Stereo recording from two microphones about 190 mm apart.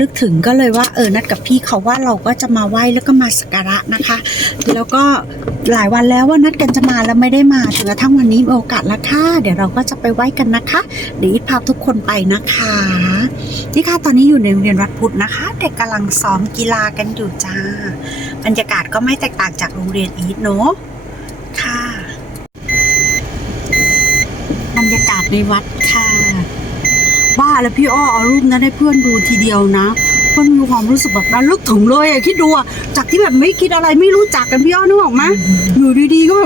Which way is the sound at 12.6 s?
15° right (ahead or behind).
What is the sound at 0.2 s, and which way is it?
Speech, 20° right (ahead or behind).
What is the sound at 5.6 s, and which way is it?
Speech, 15° right (ahead or behind).